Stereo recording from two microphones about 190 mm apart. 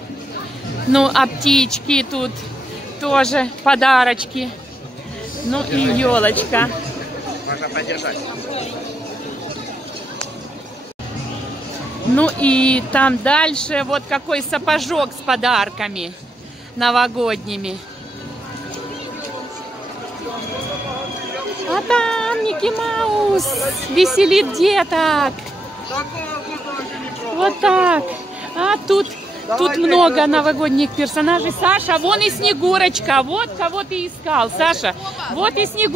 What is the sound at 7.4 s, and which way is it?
Speech, 65° left (ahead or behind).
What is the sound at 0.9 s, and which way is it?
Speech, centre (ahead or behind).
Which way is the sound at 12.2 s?
5° left (ahead or behind).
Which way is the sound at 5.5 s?
5° left (ahead or behind).